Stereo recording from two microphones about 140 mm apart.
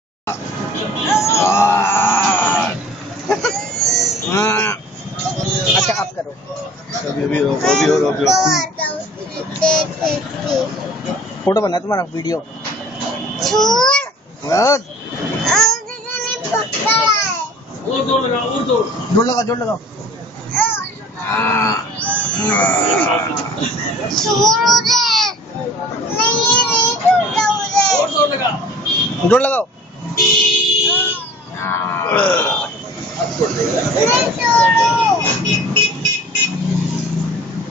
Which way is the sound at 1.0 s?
20° left (ahead or behind).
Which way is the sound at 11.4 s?
25° left (ahead or behind).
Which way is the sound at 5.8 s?
10° left (ahead or behind).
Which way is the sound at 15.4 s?
5° left (ahead or behind).